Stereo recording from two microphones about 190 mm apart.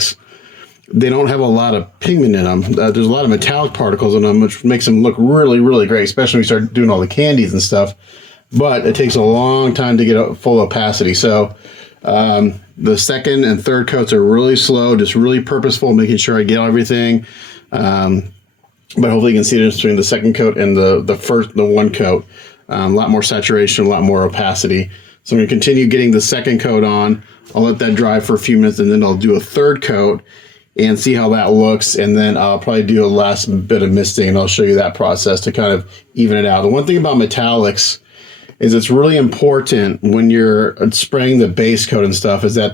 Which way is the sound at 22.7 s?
65° left (ahead or behind).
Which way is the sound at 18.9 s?
40° left (ahead or behind).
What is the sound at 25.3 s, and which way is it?
Speech, 50° left (ahead or behind).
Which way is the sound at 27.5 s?
90° left.